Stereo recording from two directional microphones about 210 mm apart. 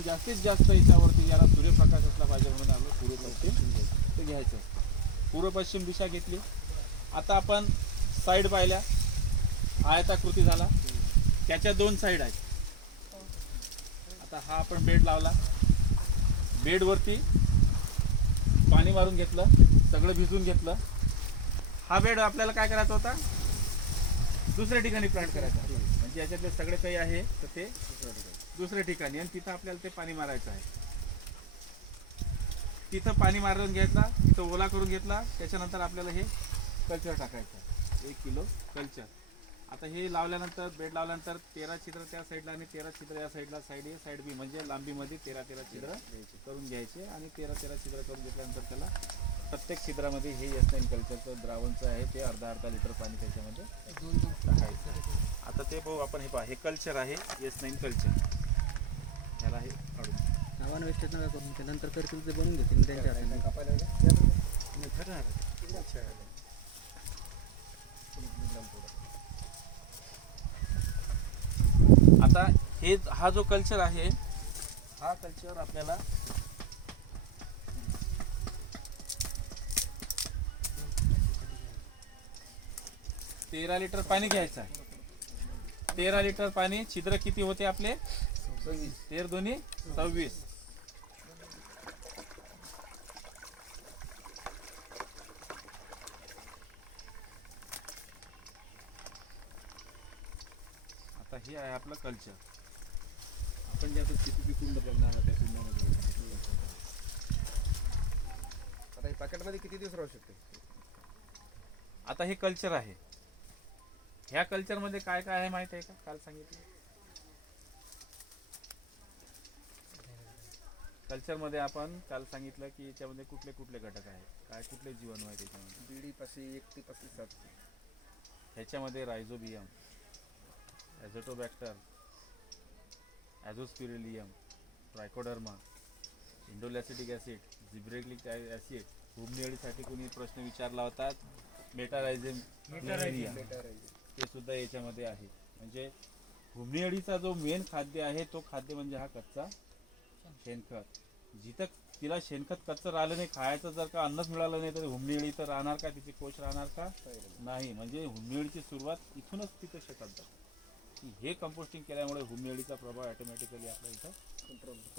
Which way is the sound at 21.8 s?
10° right (ahead or behind).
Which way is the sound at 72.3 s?
15° right (ahead or behind).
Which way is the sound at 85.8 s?
15° right (ahead or behind).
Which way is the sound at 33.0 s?
15° right (ahead or behind).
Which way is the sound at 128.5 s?
10° right (ahead or behind).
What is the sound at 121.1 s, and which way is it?
Speech, 10° right (ahead or behind).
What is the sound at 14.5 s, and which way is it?
Speech, 30° right (ahead or behind).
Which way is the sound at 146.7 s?
15° right (ahead or behind).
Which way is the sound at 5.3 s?
20° right (ahead or behind).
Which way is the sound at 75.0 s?
15° right (ahead or behind).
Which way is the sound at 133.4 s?
10° right (ahead or behind).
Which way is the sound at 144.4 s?
10° right (ahead or behind).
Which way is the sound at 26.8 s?
5° right (ahead or behind).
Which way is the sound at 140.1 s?
15° right (ahead or behind).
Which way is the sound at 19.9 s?
15° right (ahead or behind).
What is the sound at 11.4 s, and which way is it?
Speech, 35° right (ahead or behind).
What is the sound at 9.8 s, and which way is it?
Speech, 20° right (ahead or behind).